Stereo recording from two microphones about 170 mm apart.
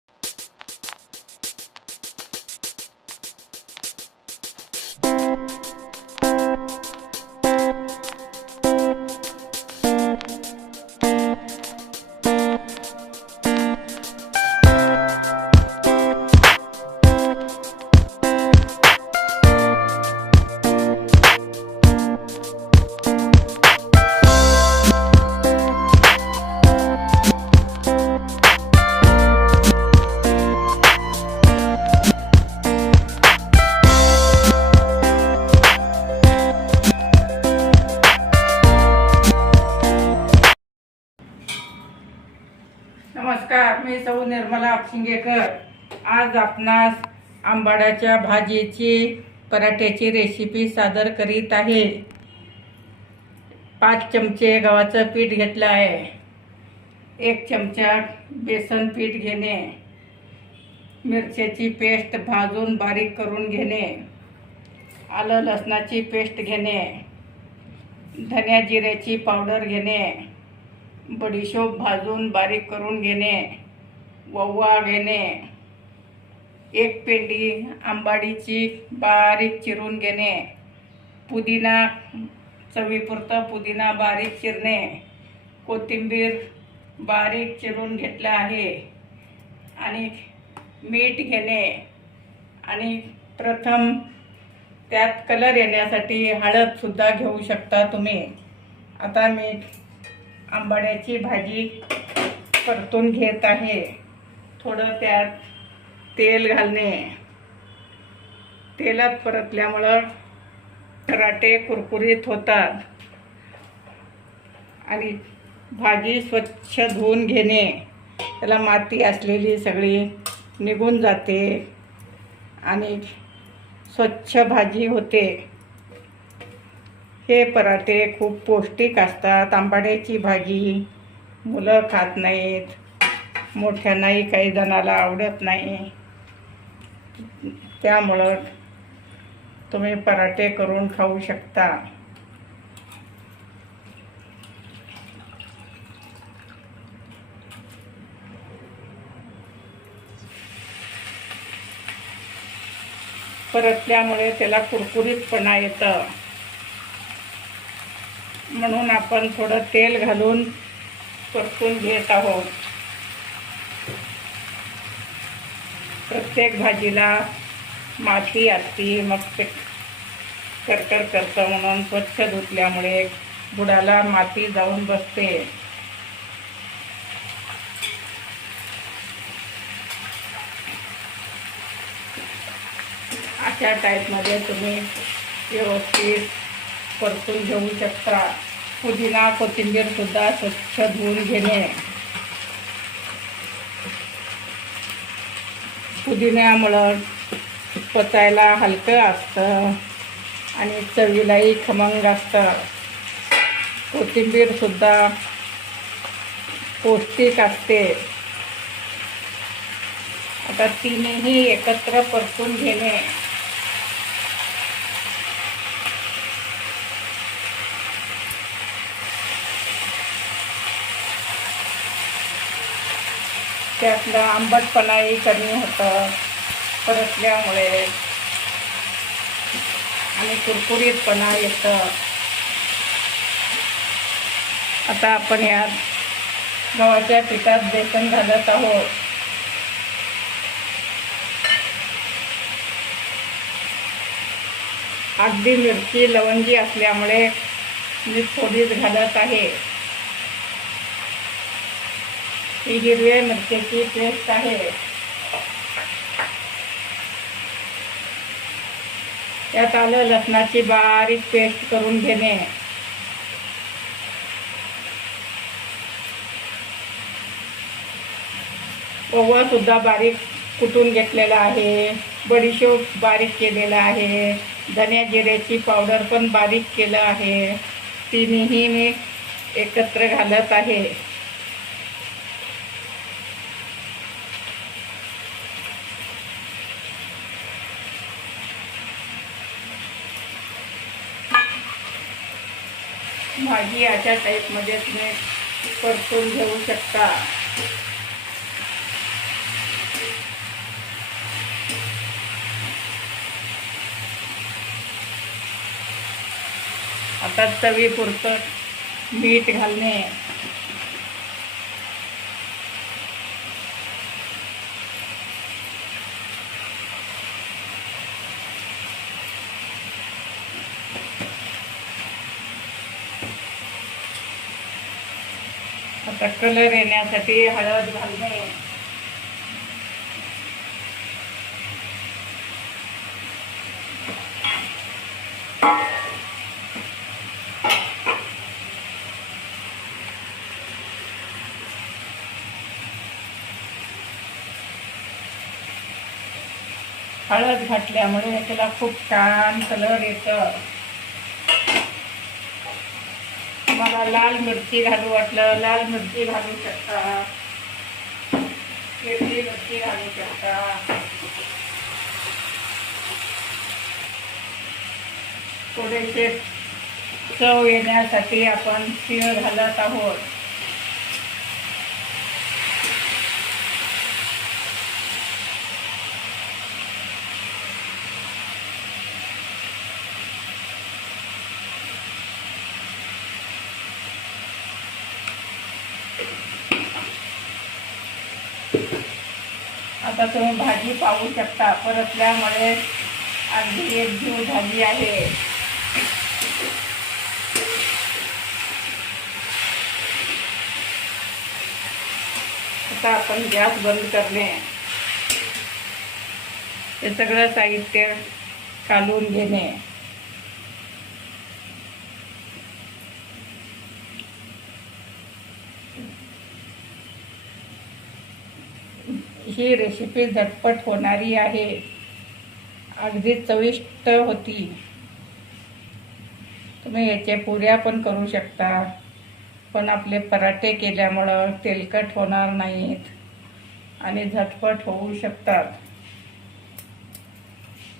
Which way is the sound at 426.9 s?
85° right.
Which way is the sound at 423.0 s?
80° right.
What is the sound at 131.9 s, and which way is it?
Speech, 80° right.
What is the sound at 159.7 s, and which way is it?
Speech, 70° right (ahead or behind).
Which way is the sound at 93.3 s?
90° right.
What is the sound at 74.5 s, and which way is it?
Speech, 60° right (ahead or behind).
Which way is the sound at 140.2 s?
80° right.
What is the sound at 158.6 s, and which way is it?
Speech, 25° right (ahead or behind).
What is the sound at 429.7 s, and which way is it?
A woman's voice, 80° right.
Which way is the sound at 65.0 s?
55° right (ahead or behind).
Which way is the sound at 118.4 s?
90° right.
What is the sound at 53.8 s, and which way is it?
Speech, 90° right.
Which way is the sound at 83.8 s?
70° right (ahead or behind).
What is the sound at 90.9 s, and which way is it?
A woman's voice, 75° right (ahead or behind).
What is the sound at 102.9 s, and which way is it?
Speech, 90° right.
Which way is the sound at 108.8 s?
90° right.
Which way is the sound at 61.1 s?
75° right (ahead or behind).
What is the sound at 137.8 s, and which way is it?
Speech, 90° right.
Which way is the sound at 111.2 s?
40° right (ahead or behind).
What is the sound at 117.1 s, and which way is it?
A woman's voice, 70° right (ahead or behind).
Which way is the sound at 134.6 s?
30° right (ahead or behind).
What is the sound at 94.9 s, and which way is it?
Speech, 90° right.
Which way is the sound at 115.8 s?
50° right (ahead or behind).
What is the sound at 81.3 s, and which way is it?
Speech, 65° right (ahead or behind).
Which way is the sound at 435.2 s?
60° right (ahead or behind).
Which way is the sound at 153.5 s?
35° right (ahead or behind).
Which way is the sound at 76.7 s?
50° right (ahead or behind).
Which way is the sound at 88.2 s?
65° right (ahead or behind).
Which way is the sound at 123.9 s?
75° right (ahead or behind).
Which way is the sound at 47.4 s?
90° right.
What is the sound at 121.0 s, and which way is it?
Speech, 90° right.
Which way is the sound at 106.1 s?
90° right.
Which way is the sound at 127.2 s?
75° right (ahead or behind).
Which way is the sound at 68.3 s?
60° right (ahead or behind).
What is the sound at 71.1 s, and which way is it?
A man's voice, 60° right (ahead or behind).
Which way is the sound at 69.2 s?
55° right (ahead or behind).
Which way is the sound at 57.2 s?
60° right (ahead or behind).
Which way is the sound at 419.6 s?
90° right.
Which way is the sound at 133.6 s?
65° right (ahead or behind).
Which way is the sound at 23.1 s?
Centre (ahead or behind).